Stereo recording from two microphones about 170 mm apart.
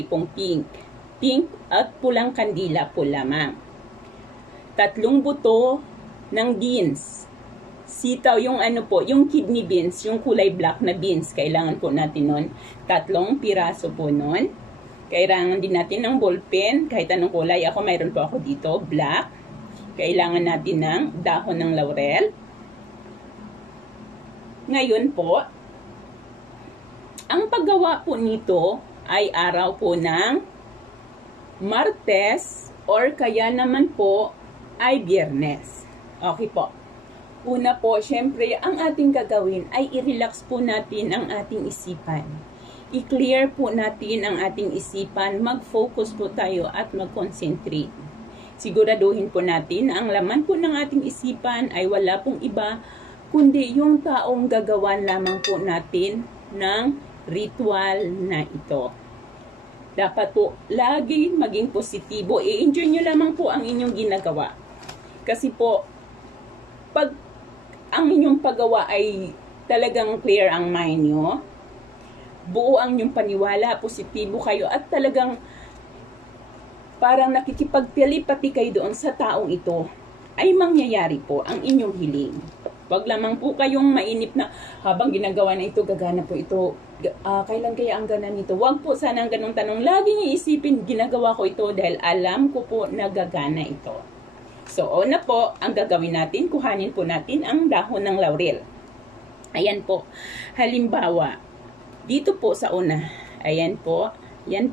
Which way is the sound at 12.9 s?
35° right (ahead or behind).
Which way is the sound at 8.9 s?
35° right (ahead or behind).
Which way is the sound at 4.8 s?
30° right (ahead or behind).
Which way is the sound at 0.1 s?
35° right (ahead or behind).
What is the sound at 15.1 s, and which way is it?
Speech, 40° right (ahead or behind).